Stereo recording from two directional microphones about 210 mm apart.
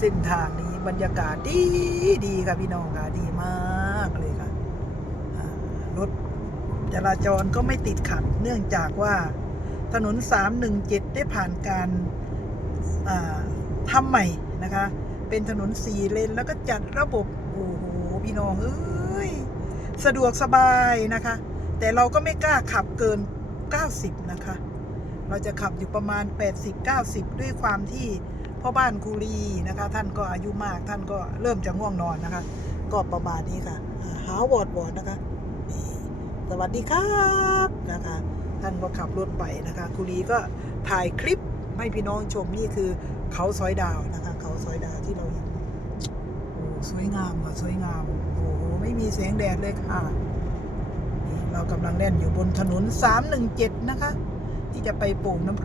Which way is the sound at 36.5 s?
25° left (ahead or behind).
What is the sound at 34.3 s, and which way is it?
Speech, 35° left (ahead or behind).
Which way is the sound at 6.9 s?
5° right (ahead or behind).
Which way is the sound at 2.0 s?
10° right (ahead or behind).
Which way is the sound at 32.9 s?
15° left (ahead or behind).